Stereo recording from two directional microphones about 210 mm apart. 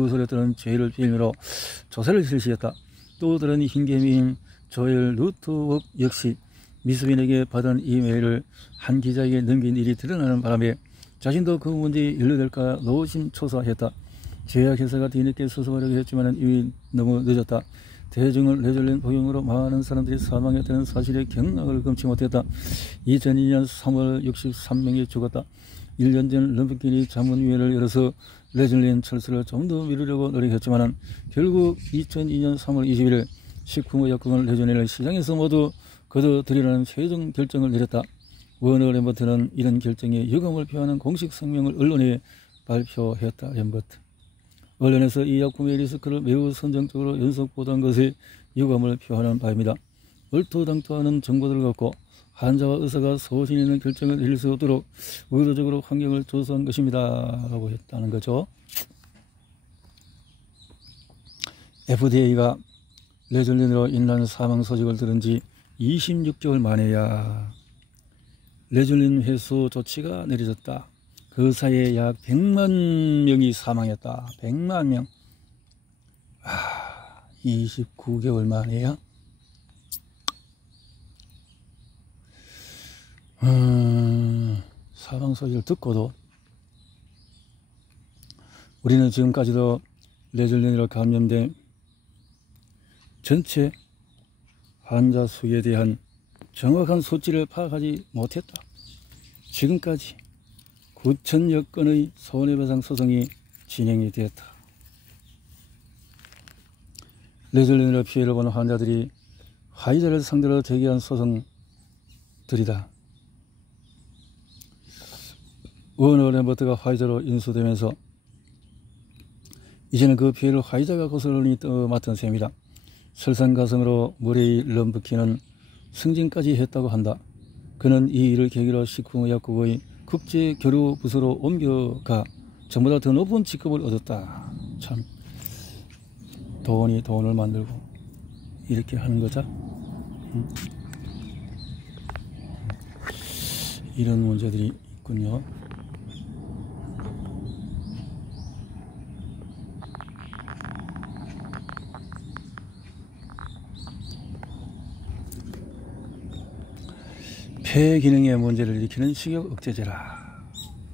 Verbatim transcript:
설렸던 죄를 빌미로 조세를 실시했다. 또 다른 흰개미인 조엘 루트업 역시 미수빈에게 받은 이메일을 한 기자에게 넘긴 일이 드러나는 바람에 자신도 그 문제에 연루될까 노심초사했다. 제약회사가 뒤늦게 수습하려고 했지만 이미 너무 늦었다. 대중을 내졸린 폭행으로 많은 사람들이 사망했다는 사실에 경악을 금치 못했다. 이천이 년 삼월 육십삼 명이 죽었다. 일 년 전 럼버기니 자문위원회를 열어서 레즐린 철수를 좀 더 미루려고 노력했지만 결국 이천이 년 삼월 이십일 식품의약품을 레즐린을 시장에서 모두 거둬들이라는 최종 결정을 내렸다. 워너 램버트는 이런 결정에 유감을 표하는 공식 성명을 언론에 발표했다. 램버트. 언론에서 이 약품의 리스크를 매우 선정적으로 연속 보도한 것에 유감을 표하는 바입니다. 얼토당토하는 정보들을 갖고 환자와 의사가 소신 있는 결정을 내릴 수 없도록 의도적으로 환경을 조성한 것입니다. 라고 했다는 거죠. 에프디에이가 레즐린으로 인한 사망 소식을 들은 지 이십육 개월 만에야 레즐린 회수 조치가 내려졌다. 그 사이에 약 백만 명이 사망했다. 백만 명. 아, 이십구 개월 만에야. 음, 사망 소식을 듣고도 우리는 지금까지도 레즐린으로 감염된 전체 환자 수에 대한 정확한 수치를 파악하지 못했다. 지금까지 구천여 건의 손해배상 소송이 진행이 되었다. 레즐린으로 피해를 본 환자들이 화이자를 상대로 제기한 소송들이다. 워너 램버트가 화이자로 인수되면서 이제는 그 피해를 화이자가 고스란히 맡은 셈이다. 설상가성으로 머레이 럼버키는 승진까지 했다고 한다. 그는 이 일을 계기로 식품의약국의 국제교류부서로 옮겨가 전보다 더 높은 직급을 얻었다. 참 돈이 돈을 만들고 이렇게 하는 거죠. 음. 이런 문제들이 있군요. 폐 기능의 문제를 일으키는 식욕 억제제라.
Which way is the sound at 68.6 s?
35° left (ahead or behind).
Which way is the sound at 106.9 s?
20° left (ahead or behind).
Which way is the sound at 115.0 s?
20° left (ahead or behind).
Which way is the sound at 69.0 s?
35° left (ahead or behind).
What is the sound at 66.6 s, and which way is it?
Speech, 45° left (ahead or behind).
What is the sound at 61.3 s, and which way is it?
Speech, 20° left (ahead or behind).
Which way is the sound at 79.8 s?
20° left (ahead or behind).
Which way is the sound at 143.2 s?
30° left (ahead or behind).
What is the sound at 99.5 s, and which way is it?
Speech, 30° left (ahead or behind).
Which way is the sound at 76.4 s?
20° left (ahead or behind).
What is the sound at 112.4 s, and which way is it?
Speech, 20° left (ahead or behind).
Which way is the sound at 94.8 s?
30° left (ahead or behind).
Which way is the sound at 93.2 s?
35° left (ahead or behind).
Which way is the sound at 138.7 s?
35° left (ahead or behind).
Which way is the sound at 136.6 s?
30° left (ahead or behind).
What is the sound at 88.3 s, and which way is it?
A man's voice, 15° left (ahead or behind).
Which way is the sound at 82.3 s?
15° left (ahead or behind).